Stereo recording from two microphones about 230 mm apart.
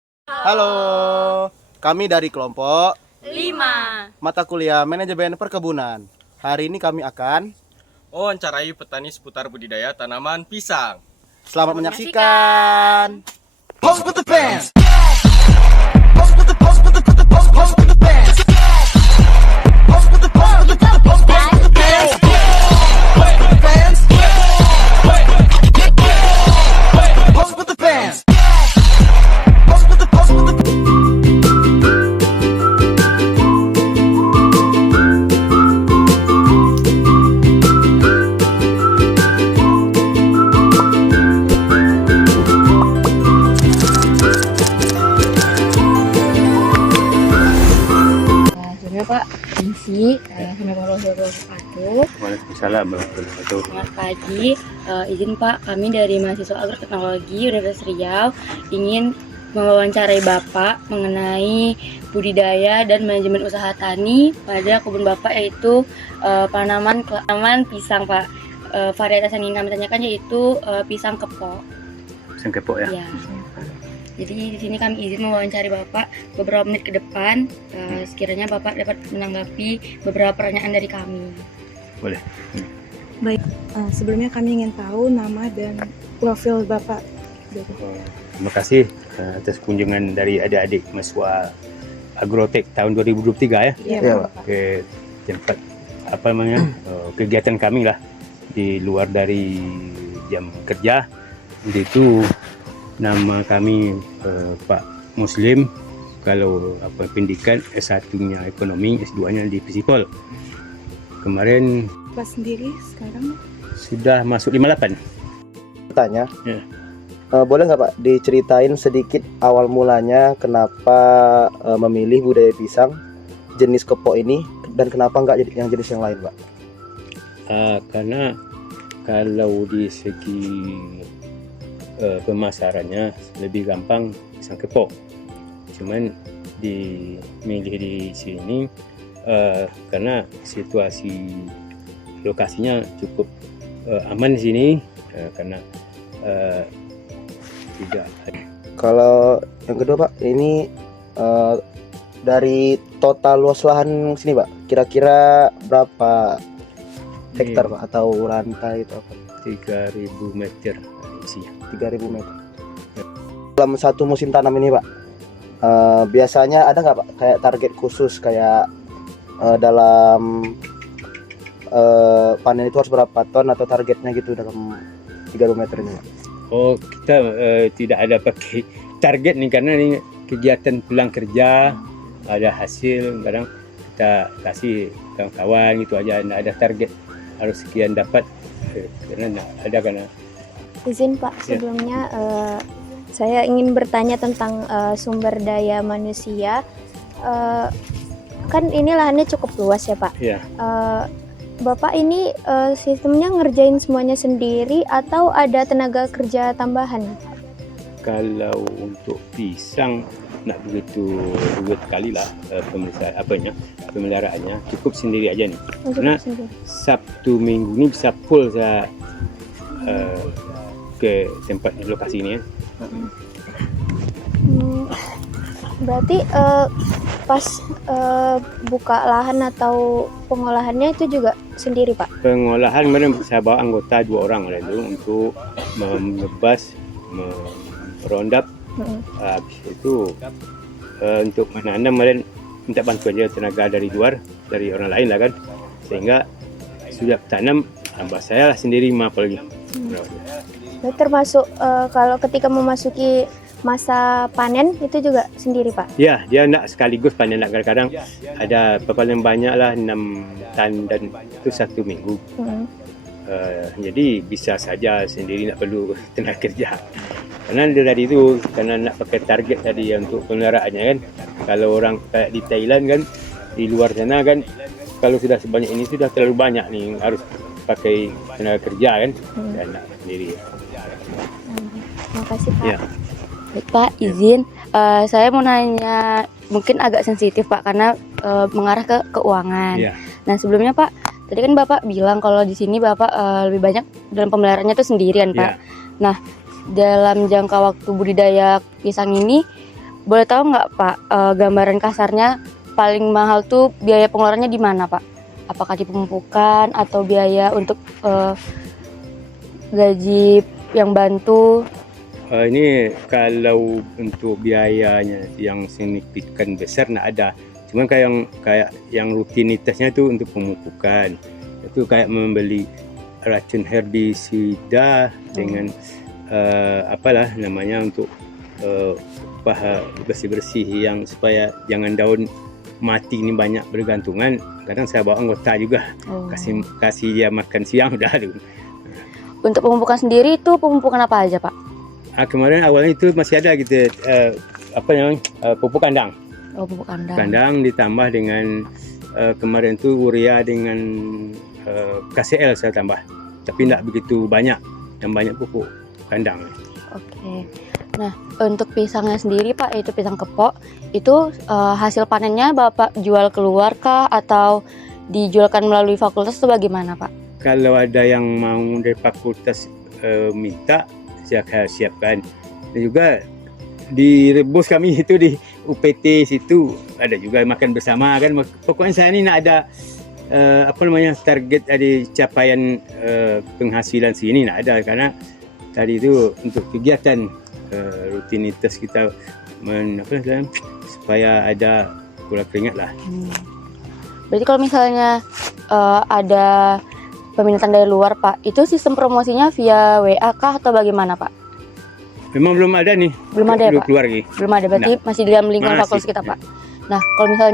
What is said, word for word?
Halo, kami dari kelompok lima mata kuliah manajemen perkebunan. Hari ini kami akan wawancarai petani seputar budidaya tanaman pisang. Selamat menyaksikan. Pose with the fans. Pose with the pose with the pose pose with the fans. Pose with the pose with the pose pose with the fans. Pose with the fans. Pose with the fans. Pose with the pose with the Pak, Insi, Assalamualaikum warahmatullahi wabarakatuh. Selamat pagi, uh, izin Pak, kami dari mahasiswa Agroteknologi Universitas Riau ingin mewawancarai Bapak mengenai budidaya dan manajemen usaha tani pada kebun Bapak, yaitu uh, tanaman tanaman pisang Pak. Uh, varietas yang ingin kami tanyakan yaitu uh, pisang kepok. Pisang kepok ya? Ya. Jadi di sini kami izin mewawancari Bapak beberapa menit ke depan, uh, sekiranya Bapak dapat menanggapi beberapa pertanyaan dari kami. Boleh. Hmm. Baik, uh, sebelumnya kami ingin tahu nama dan profil Bapak. Oh, terima kasih uh, atas kunjungan dari adik-adik mahasiswa Agrotek tahun dua ribu dua puluh tiga ya. Iya, ya, Pak. Ke tempat apa namanya uh, kegiatan kami lah di luar dari jam kerja. Itu nama kami uh, Pak Muslim, kalau apa pendidikan S satunya ekonomi, S duanya di Fisipol. Kemarin Pak sendiri sekarang sudah masuk lima puluh delapan. Tanya, ya. uh, boleh nggak Pak diceritain sedikit awal mulanya kenapa uh, memilih budidaya pisang jenis kepok ini dan kenapa nggak yang jenis yang lain Pak? Uh, karena kalau di segi Uh, pemasarannya lebih gampang pisang kepok, cuman dimilih di sini uh, karena situasi lokasinya cukup uh, aman di sini uh, karena uh, tidak. Kalau yang kedua Pak, ini uh, dari total luas lahan sini Pak, kira-kira berapa hektar Pak atau rantai itu apa? tiga ribu meter isinya. tiga ribu meter. Dalam satu musim tanam ini Pak, uh, biasanya ada nggak Pak kayak target khusus kayak uh, dalam uh, panen itu harus berapa ton atau targetnya gitu dalam tiga ribu meter ini Pak? Oh, kita uh, tidak ada pakai target nih karena ini kegiatan pulang kerja, ada hasil kadang kita kasih kawan-kawan gitu aja, nggak ada target harus sekian dapat karena ada karena. Izin Pak, sebelumnya ya. uh, saya ingin bertanya tentang uh, sumber daya manusia. Uh, kan ini lahannya cukup luas ya Pak. Ya. Uh, Bapak ini uh, sistemnya ngerjain semuanya sendiri atau ada tenaga kerja tambahan? Kalau untuk pisang nak begitu dua kali lah uh, pemeliharaan apanya pemeliharaannya, cukup sendiri aja nih. Oh, karena sendiri. Sabtu Minggu ni bisa full saya uh, ke tempat lokasi ini ya. Hmm. Berarti uh, pas uh, buka lahan atau pengolahannya itu juga sendiri Pak? Pengolahan kemarin saya bawa anggota dua orang lah itu untuk menebas, merondap, hmm. uh, habis itu uh, untuk menanam kemarin minta bantuan aja tenaga dari luar, dari orang lain lah kan, sehingga sudah tanam tambah saya lah sendiri maaf lagi. Hmm. Termasuk uh, kalau ketika memasuki masa panen itu juga sendiri Pak? Ya, dia nak sekaligus panen lah, kadang-kadang ada paling banyak lah enam tan dan itu satu minggu. Hmm. Uh, jadi bisa saja sendiri, nak perlu tenaga kerja. Karena dari itu, karena nak pakai target tadi untuk pemeliharaannya kan. Kalau orang kayak di Thailand kan, di luar sana kan, kalau sudah sebanyak ini sudah terlalu banyak nih, harus pakai tenaga kerja kan, hmm. dan nak sendiri. Hmm. Terima kasih Pak. Ya. Pak, izin, uh, saya mau nanya, mungkin agak sensitif Pak, karena uh, mengarah ke keuangan. Yeah. Nah sebelumnya Pak, tadi kan Bapak bilang kalau di sini Bapak uh, lebih banyak dalam pemeliharaannya itu sendirian Pak. Yeah. Nah dalam jangka waktu budidaya pisang ini, boleh tahu nggak Pak, uh, gambaran kasarnya paling mahal tuh biaya pengeluarannya di mana Pak? Apakah di pemupukan atau biaya untuk uh, gaji yang bantu? Uh, ini kalau untuk biayanya yang signifikan besar nak ada, cuman kayak yang kayak yang rutinitasnya itu untuk pemupukan, itu kayak membeli racun herbisida hmm. dengan uh, apalah namanya untuk uh, bersih-bersih yang supaya jangan daun mati ini banyak bergantungan. Kadang saya bawa anggota juga, oh. kasih kasih dia makan siang udah tuh. Untuk pemupukan sendiri itu pemupukan apa aja Pak? Ah, kemarin awalnya itu masih ada gitu uh, apa namanya uh, pupuk kandang. Oh, pupuk kandang. Kandang ditambah dengan uh, kemarin itu urea dengan uh, K C L saya tambah. Tapi tidak begitu banyak, yang banyak pupuk kandang. Oke. Nah, untuk pisangnya sendiri Pak, itu pisang kepok, itu uh, hasil panennya Bapak jual keluar kah atau dijualkan melalui fakultas atau bagaimana Pak? Kalau ada yang mau dari fakultas uh, minta, saya siapkan. Dan juga direbus kami itu di U P T situ ada juga makan bersama kan. Pokoknya saya ini nak ada uh, apa namanya target ada capaian uh, penghasilan sini nak ada, karena tadi itu untuk kegiatan uh, rutinitas kita men, apa, supaya ada pula keringat lah. Hmm. Berarti kalau misalnya uh, ada peminatan dari luar Pak, itu sistem promosinya via W A kah atau bagaimana Pak? Memang belum ada nih. Belum ada ya Pak? Keluar lagi. Belum ada, berarti nah, masih di dalam lingkungan fakultas kita Pak. Nah kalau misalnya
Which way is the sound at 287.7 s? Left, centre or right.
Centre.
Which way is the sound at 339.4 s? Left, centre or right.
Centre.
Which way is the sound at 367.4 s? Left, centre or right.
Right.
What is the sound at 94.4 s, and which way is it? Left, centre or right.
Speech, right.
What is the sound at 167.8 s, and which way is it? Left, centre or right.
Speech, centre.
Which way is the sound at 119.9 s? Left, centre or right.
Centre.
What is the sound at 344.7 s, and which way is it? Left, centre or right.
Speech, right.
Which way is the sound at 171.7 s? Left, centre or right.
Centre.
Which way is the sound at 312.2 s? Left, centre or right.
Right.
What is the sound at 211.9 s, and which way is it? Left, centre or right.
Speech, left.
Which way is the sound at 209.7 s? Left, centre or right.
Left.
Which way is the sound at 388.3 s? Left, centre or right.
Right.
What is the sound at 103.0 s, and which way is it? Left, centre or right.
Speech, right.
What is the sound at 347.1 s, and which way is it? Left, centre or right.
Speech, right.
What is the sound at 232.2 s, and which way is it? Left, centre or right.
Speech, left.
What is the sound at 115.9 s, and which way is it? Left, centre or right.
Speech, centre.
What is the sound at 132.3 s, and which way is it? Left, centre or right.
Speech, right.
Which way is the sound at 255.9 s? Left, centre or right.
Left.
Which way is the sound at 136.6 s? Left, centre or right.
Centre.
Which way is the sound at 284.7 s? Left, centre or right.
Centre.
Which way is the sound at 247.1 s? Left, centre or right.
Left.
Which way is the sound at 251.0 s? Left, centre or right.
Centre.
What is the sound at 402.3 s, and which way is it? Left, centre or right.
Speech, right.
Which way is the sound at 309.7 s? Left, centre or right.
Centre.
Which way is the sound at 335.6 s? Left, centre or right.
Right.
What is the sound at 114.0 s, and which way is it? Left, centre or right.
Speech, right.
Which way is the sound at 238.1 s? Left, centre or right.
Left.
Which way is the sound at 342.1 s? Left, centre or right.
Right.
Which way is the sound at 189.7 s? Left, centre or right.
Right.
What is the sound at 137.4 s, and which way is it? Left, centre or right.
Speech, right.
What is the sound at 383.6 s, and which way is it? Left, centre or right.
Speech, right.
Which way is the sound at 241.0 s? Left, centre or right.
Left.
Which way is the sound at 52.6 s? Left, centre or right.
Left.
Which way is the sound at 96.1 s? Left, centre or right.
Right.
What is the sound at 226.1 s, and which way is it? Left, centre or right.
A woman's voice, centre.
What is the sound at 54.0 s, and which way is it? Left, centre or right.
Speech, left.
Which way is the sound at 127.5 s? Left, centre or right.
Right.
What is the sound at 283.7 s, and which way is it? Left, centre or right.
Speech, right.